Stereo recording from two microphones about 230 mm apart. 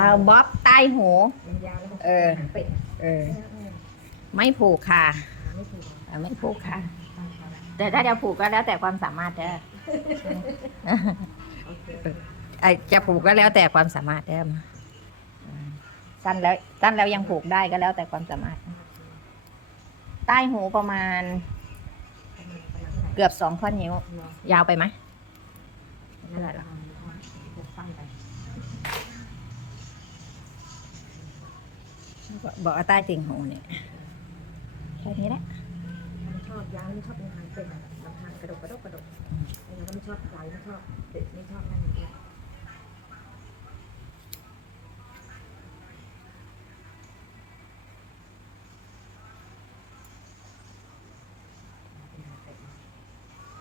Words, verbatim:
เอาบ๊อบใต้หูเออเออไม่ผูกค่ะไม่ผูกค่ะแต่ถ้าจะผูกก็แล้วแต่ความสามารถเด้อไอจะผูกก็แล้วแต่ความสามารถเด้อสั้นแล้วสั้นแล้วยังผูกได้ก็แล้วแต่ความสามารถใต้หูประมาณเกือบสองข้อนิ้วยาวไปไหมไม่ได้หรอกบอกใต้ติ่งหูเนี่ยแค่นี้แหละไม่ชอบยาวไม่ชอบเป็นทางเป็นลำทางกระดกกระดกกระดกเราก็ไม่ชอบยาวไม่ชอบเด็กไม่ชอบนั่นเอง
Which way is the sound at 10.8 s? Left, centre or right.
Centre.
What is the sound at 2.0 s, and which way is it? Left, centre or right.
Speech, left.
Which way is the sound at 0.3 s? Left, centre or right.
Left.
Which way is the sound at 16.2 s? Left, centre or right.
Centre.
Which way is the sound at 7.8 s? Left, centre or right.
Centre.